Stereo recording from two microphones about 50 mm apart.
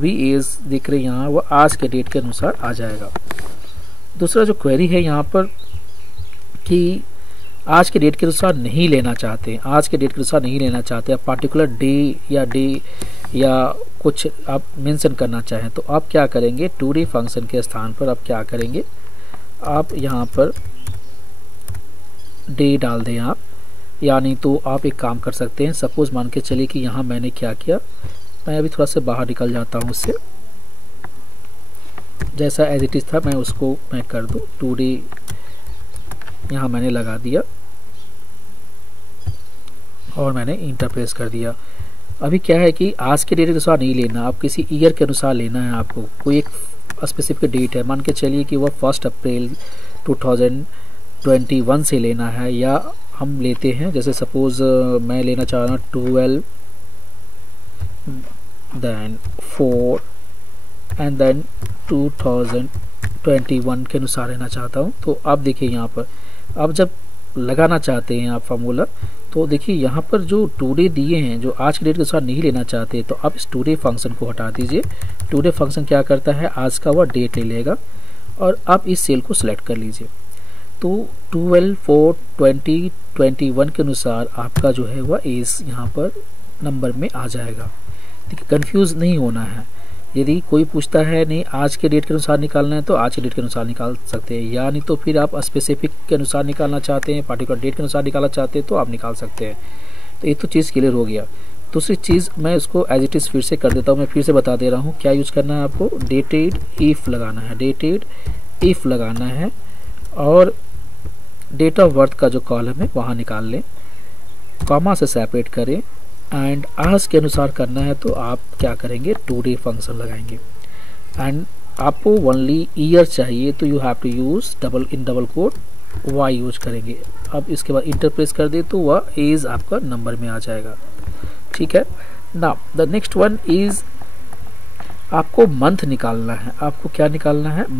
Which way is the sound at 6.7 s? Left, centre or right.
Centre.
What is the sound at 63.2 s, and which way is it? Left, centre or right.
Speech, centre.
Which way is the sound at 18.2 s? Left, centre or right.
Centre.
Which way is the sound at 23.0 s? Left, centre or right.
Centre.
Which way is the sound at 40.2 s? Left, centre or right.
Centre.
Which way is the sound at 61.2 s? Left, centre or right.
Right.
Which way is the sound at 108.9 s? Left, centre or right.
Centre.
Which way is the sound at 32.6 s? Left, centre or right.
Centre.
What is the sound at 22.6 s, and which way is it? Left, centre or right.
Speech, centre.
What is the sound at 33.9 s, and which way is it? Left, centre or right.
Speech, centre.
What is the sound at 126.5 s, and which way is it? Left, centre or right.
Speech, centre.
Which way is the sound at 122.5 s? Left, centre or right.
Centre.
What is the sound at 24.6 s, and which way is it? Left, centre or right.
Speech, centre.